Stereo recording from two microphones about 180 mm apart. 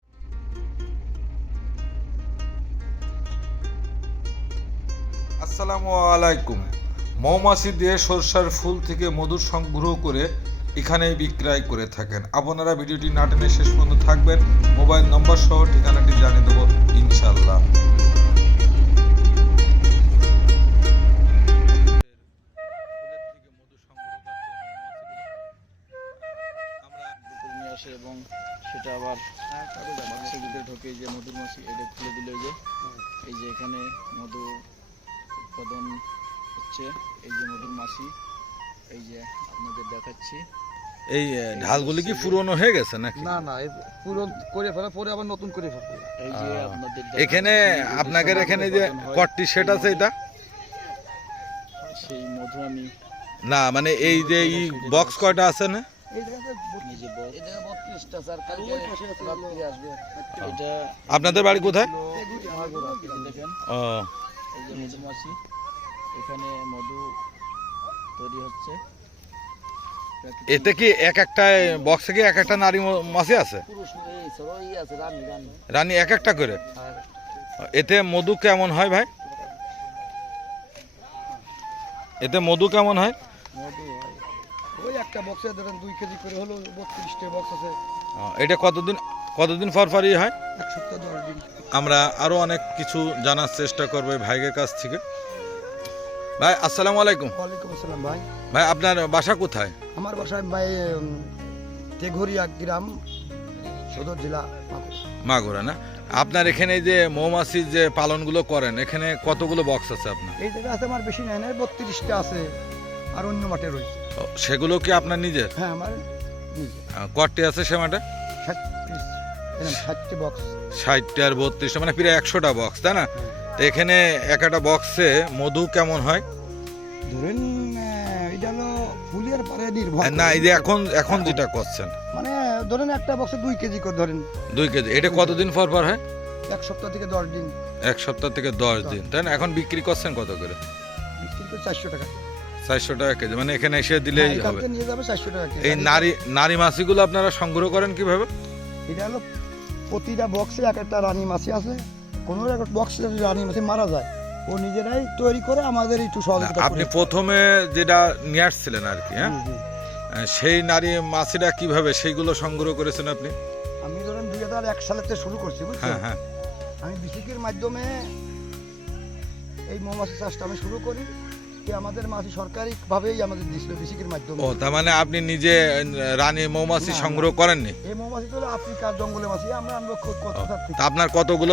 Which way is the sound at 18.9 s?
30° right (ahead or behind).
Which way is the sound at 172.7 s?
Centre (ahead or behind).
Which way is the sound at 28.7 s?
50° right (ahead or behind).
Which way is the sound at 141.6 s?
30° right (ahead or behind).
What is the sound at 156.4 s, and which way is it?
Speech, 15° right (ahead or behind).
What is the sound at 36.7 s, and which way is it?
Speech, 60° right (ahead or behind).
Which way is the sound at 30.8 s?
65° right (ahead or behind).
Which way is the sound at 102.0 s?
30° right (ahead or behind).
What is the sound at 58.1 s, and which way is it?
Speech, 25° right (ahead or behind).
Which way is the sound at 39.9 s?
50° right (ahead or behind).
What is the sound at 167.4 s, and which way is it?
Speech, centre (ahead or behind).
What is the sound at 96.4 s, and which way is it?
A man's voice, centre (ahead or behind).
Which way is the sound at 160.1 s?
10° right (ahead or behind).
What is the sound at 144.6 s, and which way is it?
Speech, 30° right (ahead or behind).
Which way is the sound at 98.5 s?
Centre (ahead or behind).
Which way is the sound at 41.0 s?
5° left (ahead or behind).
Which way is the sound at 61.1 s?
Centre (ahead or behind).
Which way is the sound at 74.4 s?
30° right (ahead or behind).